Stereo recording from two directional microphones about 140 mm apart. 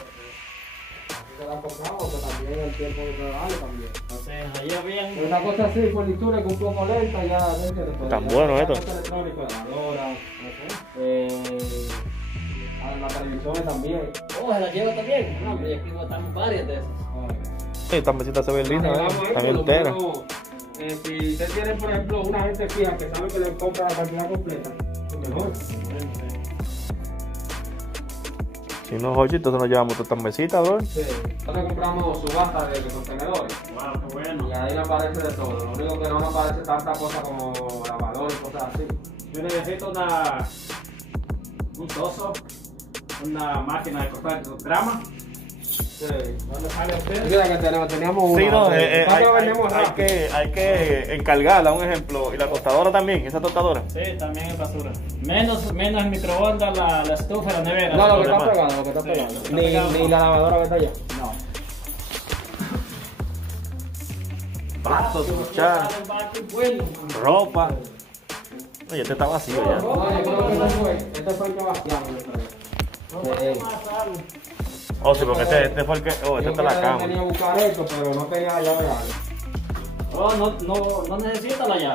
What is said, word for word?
Se la compramos, pero también el tiempo de trabajo también. Entonces, ahí bien. Una cosa así, fornitura que un poco lenta, ya no entiendo. Tan bueno esto. Electrónico, lavadora, no sé. Eh, las televisiones también. Oh, ¿se las lleva también? No, pero aquí botamos varias de esas. Sí, esta mesita se ve linda, ¿eh? Están enteras. Eh, si usted tiene, por ejemplo, una gente fija que sabe que le compra la cantidad completa, pues mejor. Si no, oye, entonces nos llevamos todas estas mesitas, bro. Sí. Entonces compramos subasta de, de contenedores. Wow, qué bueno. Y ahí nos aparece de todo. Lo único que no nos aparece tanta cosa como lavadores y cosas así. Yo necesito una, un toso, una máquina de cortar grama. Sí. ¿Dónde sale usted? Mira que tenemos, teníamos una. Sí, no, eh, eh, hay, hay, hay, que, hay que encargarla, un ejemplo. Y la tostadora también, esa tostadora. Sí, también es basura. Menos, menos el microondas, la, la estufa, la nevera. No, lo que está pegado, lo que está pegado. Sí, ni, pegado, ni no. La lavadora que está allá. No. Vasos, cucharas, ropa. Oye, este está vacío ya. No, yo creo que este fue, este fue el que vaciamos. Oh, sí, porque este, este fue el que... Oh, este está en la cama. Yo tenía que buscar esto, pero no tenía la llave. Oh, no, no, no necesita la llave.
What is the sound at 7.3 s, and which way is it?
Speech, centre (ahead or behind).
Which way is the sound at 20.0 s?
Centre (ahead or behind).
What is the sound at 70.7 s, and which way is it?
Speech, centre (ahead or behind).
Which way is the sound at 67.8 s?
Centre (ahead or behind).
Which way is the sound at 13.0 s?
Centre (ahead or behind).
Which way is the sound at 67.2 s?
25° right (ahead or behind).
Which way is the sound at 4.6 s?
Centre (ahead or behind).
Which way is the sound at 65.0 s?
Centre (ahead or behind).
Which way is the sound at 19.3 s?
25° left (ahead or behind).